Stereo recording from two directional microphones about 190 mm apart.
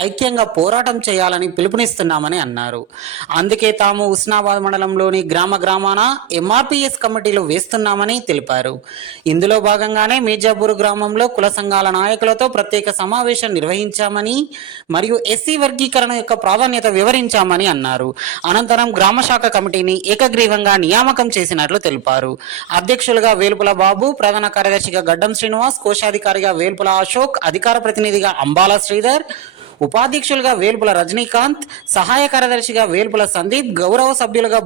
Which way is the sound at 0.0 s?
30° right (ahead or behind).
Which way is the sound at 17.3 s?
40° right (ahead or behind).